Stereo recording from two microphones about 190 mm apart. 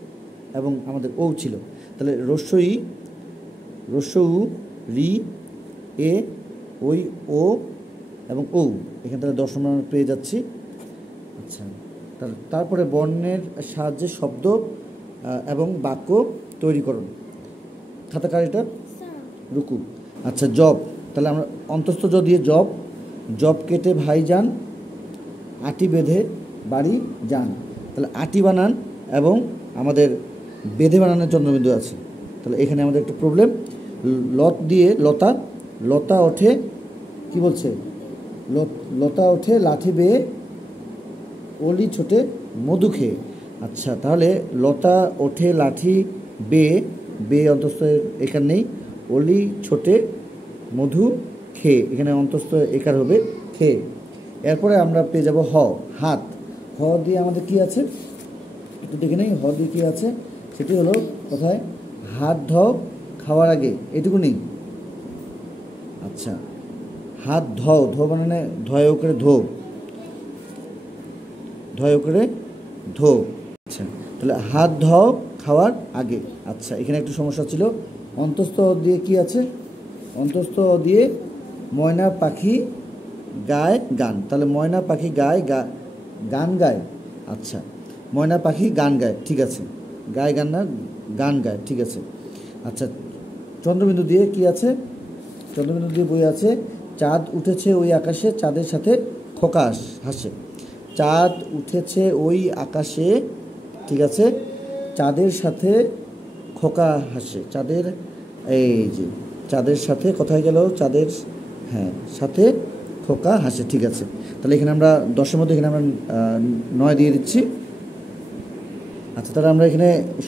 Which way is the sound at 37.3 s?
20° left (ahead or behind).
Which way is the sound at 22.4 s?
5° left (ahead or behind).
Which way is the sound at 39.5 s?
20° left (ahead or behind).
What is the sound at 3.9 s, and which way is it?
Speech, centre (ahead or behind).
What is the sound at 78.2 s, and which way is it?
Speech, 25° left (ahead or behind).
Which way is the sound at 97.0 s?
10° left (ahead or behind).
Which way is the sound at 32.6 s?
Centre (ahead or behind).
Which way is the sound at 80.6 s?
35° left (ahead or behind).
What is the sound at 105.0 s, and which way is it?
Speech, 10° left (ahead or behind).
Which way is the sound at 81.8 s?
15° left (ahead or behind).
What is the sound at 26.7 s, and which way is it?
Speech, 15° left (ahead or behind).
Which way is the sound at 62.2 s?
10° left (ahead or behind).